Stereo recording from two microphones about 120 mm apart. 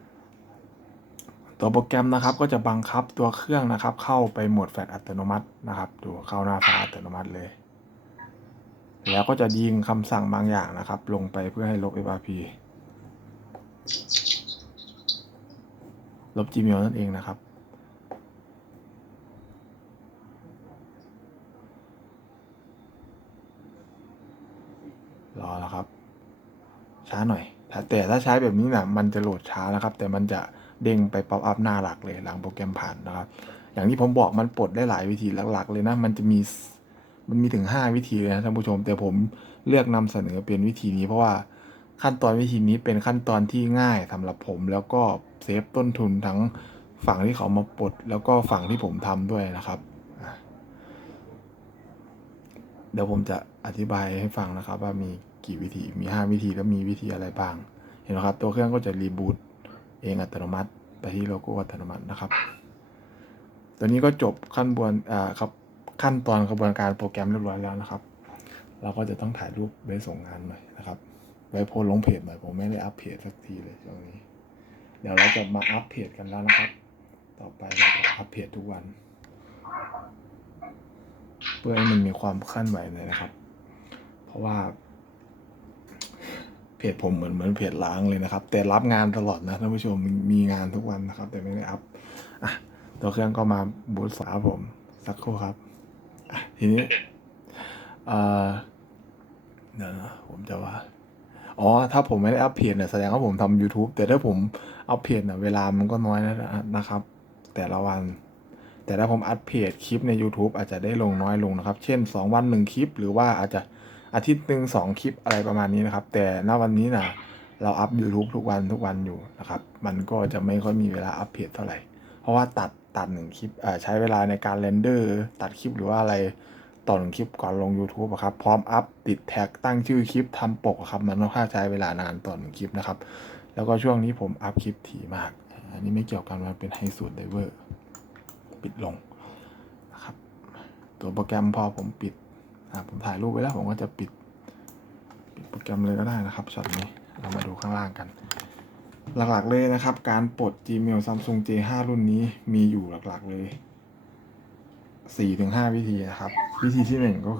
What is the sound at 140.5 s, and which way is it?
Speech, 45° left (ahead or behind).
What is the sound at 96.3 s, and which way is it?
Speech, 60° left (ahead or behind).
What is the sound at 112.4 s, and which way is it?
Speech, 50° left (ahead or behind).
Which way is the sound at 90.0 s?
90° left.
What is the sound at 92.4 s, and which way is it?
Speech, 25° left (ahead or behind).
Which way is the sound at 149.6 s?
70° left (ahead or behind).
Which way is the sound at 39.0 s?
65° left (ahead or behind).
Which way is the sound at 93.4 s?
30° left (ahead or behind).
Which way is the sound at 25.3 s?
40° left (ahead or behind).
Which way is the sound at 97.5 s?
45° left (ahead or behind).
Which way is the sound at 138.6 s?
55° left (ahead or behind).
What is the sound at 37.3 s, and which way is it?
Speech, 30° left (ahead or behind).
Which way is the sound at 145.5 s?
45° left (ahead or behind).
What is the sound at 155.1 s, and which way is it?
Speech, 65° left (ahead or behind).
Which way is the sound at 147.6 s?
30° left (ahead or behind).